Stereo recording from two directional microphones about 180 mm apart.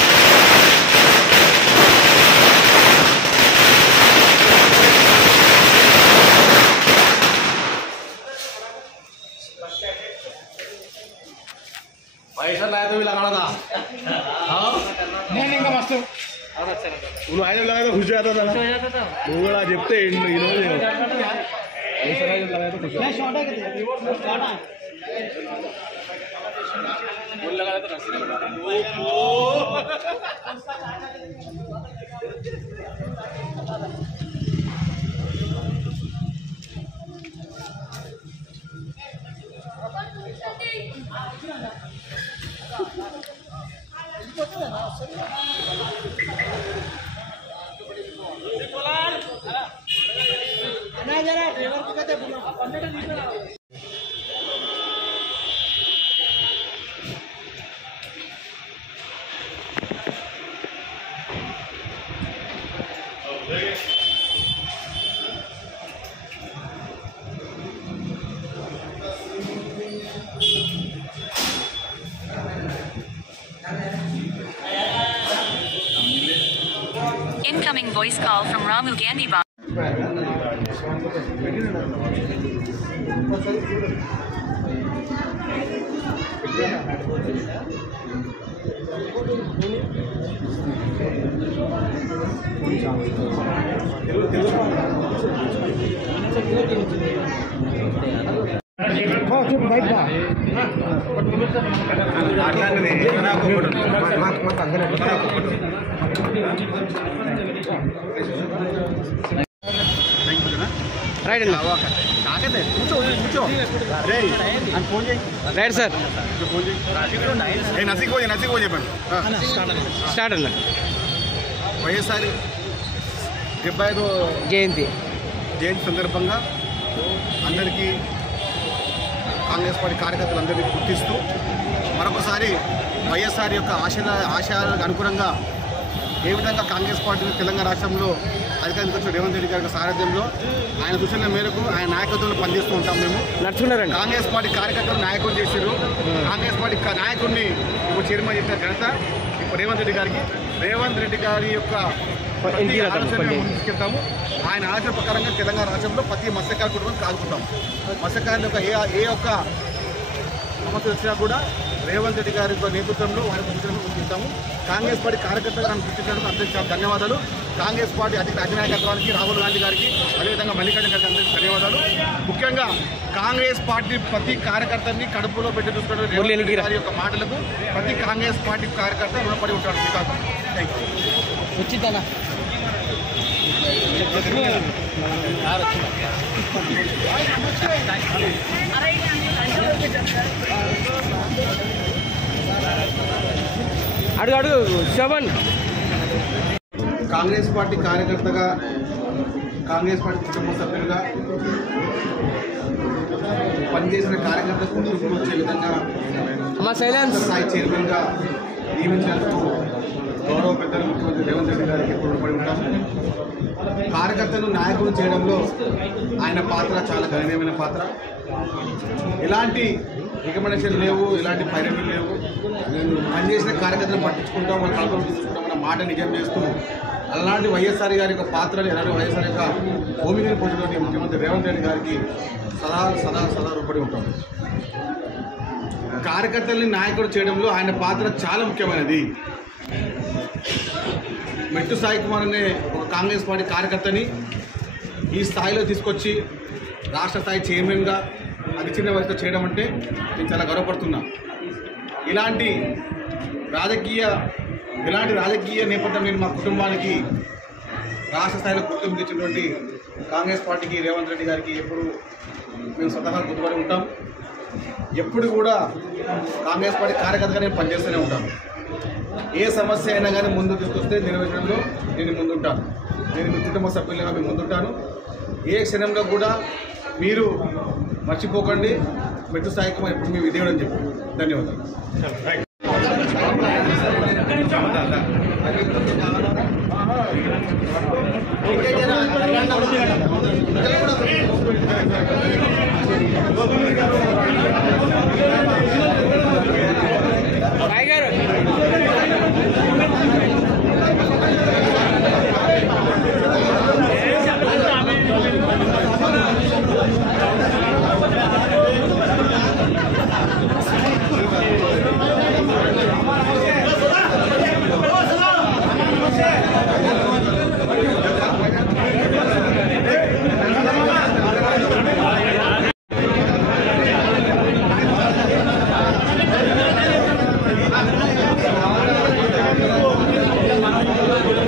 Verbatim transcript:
पैसा लाया तो भी लगाना था। हाँ नहीं नहीं का मस्त उन्होंने आए जब लगाया तो खुश हो जाता था ना वो बड़ा जेबते इन्होंने ये सारा जब लगाया तो खुश नहीं शॉट है कितने शॉट है गोल लगाया तो रस्सी जरा ड्राइवर को कहते हैं Incoming voice call from Ramu Gandhi Bhavan. Right right sir Nasik పోయి నసిక్ పోయి చెప్పండి స్టార్ట్ అన్న వైఎస్ఆర్ డెబ్బై ఐదో జయంతి జయంతి సందర్భంగా అందరికీ కాంగ్రెస్ పార్టీ కార్యకర్తలందరినీ గుర్తిస్తూ మరొకసారి వైఎస్ఆర్ యొక్క ఆశల ఆశయాలకు అనుగుణంగా ఏ విధంగా కాంగ్రెస్ పార్టీ తెలంగాణ రాష్ట్రంలో అధికారికి వచ్చిన రేవంత్ రెడ్డి గారి సారథ్యంలో ఆయన సూచనల మేరకు ఆయన నాయకత్వంలో పనిచేస్తూ ఉంటాం. మేము నడుచుకున్నారండి కాంగ్రెస్ పార్టీ కార్యకర్తలు నాయకులు చేశారు. కాంగ్రెస్ పార్టీ నాయకుడిని ఇప్పుడు చైర్మన్ చేసిన ఘనత ఇప్పుడు రేవంత్ రెడ్డి గారికి. రేవంత్ రెడ్డి గారి యొక్క ఆలోచన ముందుకెళ్తాము. ఆయన ఆలోచన ప్రకారంగా తెలంగాణ రాష్ట్రంలో ప్రతి మత్స్యకార కుటుంబం కాదుకుంటాం. మత్స్యకారుల యొక్క ఏ ఏ ఒక్క సమస్య వచ్చినా కూడా రేవంత్ రెడ్డి గారి నేతృత్వంలో వారి సూచనలు ముందుకెళ్తాము. కాంగ్రెస్ పార్టీ కార్యకర్తలు నన్ను గుర్తించినందుకు అందరికీ చాలా ధన్యవాదాలు. కాంగ్రెస్ పార్టీ అధిక అధినాయకత్వానికి రాహుల్ గాంధీ గారికి అదేవిధంగా మల్లికార్జున గారికి అందరికీ ధన్యవాదాలు. ముఖ్యంగా కాంగ్రెస్ పార్టీ ప్రతి కార్యకర్తని కడుపులో పెట్టి చూసుకున్న రేవంత్ రెడ్డి గారి యొక్క మాటలకు ప్రతి కాంగ్రెస్ పార్టీ కార్యకర్త రుణపడి ఉంటాడు. Thank you. వచ్చిందన్నా అడుగు అడుగు శోభన్. కాంగ్రెస్ పార్టీ కార్యకర్తగా, కాంగ్రెస్ పార్టీ కుటుంబ సభ్యులుగా పనిచేసిన కార్యకర్త కుటుంబం వచ్చే విధంగా స్థాయి చైర్మన్గా నియమించినందుకు గౌరవ పెద్దలు ముఖ్యమంత్రి రేవంత్ రెడ్డి గారికి ఎప్పుడు రుణపడి ఉంటాము. కార్యకర్తలు నాయకులు చేయడంలో ఆయన పాత్ర చాలా గణనీయమైన పాత్ర. ఎలాంటి రికమెండేషన్ లేవు, ఎలాంటి పైరవీలు లేవు. పనిచేసిన కార్యకర్తలను పట్టించుకుంటాం, మన కలపలు తీసుకుంటాం అన్న మాట నిజం చేస్తూ అలాంటి వైఎస్ఆర్ గారి యొక్క పాత్రని, అలాంటి వైఎస్ఆర్ యొక్క భూమిని పొందినటువంటి ముఖ్యమంత్రి రేవంత్ రెడ్డి గారికి సదా సదా సదా రుణపడి ఉంటాం. కార్యకర్తల్ని నాయకుడు చేయడంలో ఆయన పాత్ర చాలా ముఖ్యమైనది. మెట్టు సాయి కుమార్ అనే ఒక కాంగ్రెస్ పార్టీ కార్యకర్తని ఈ స్థాయిలో తీసుకొచ్చి రాష్ట్ర స్థాయి చైర్మన్గా అతి చిన్న వయసులో చేయడం అంటే నేను చాలా గర్వపడుతున్నా. ఇలాంటి రాజకీయ ఇలాంటి రాజకీయ నేపథ్యం నేను మా కుటుంబానికి రాష్ట్ర స్థాయిలో గుర్తింపు తెచ్చినటువంటి కాంగ్రెస్ పార్టీకి రేవంత్ రెడ్డి గారికి ఎప్పుడు మేము స్వతహా గుర్తుపడి ఉంటాం. ఎప్పుడు కూడా కాంగ్రెస్ పార్టీ కార్యకర్తగా నేను పనిచేస్తూనే ఉంటాను. ఏ సమస్య అయినా కానీ ముందు తీసుకొస్తే నెరవేర్చడంలో నేను ముందుంటాను. నేను మీ కుటుంబ సభ్యులుగా మేము ముందుంటాను. ఏ క్షణంలో కూడా మీరు మర్చిపోకండి మెట్టు సాయి కుమార్ ఇప్పుడు మీ విధేయుడు అని చెప్పి. ధన్యవాదాలు.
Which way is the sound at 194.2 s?
10° left (ahead or behind).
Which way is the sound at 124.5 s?
5° left (ahead or behind).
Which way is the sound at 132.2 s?
Centre (ahead or behind).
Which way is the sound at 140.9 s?
5° right (ahead or behind).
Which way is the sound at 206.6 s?
25° left (ahead or behind).